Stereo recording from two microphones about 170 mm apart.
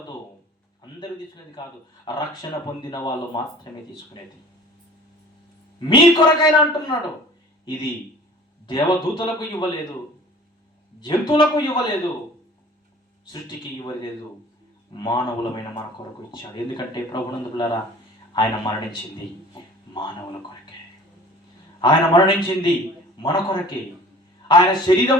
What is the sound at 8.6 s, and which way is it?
Speech, 30° left (ahead or behind).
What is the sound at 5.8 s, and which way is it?
Speech, 25° left (ahead or behind).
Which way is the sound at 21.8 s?
25° left (ahead or behind).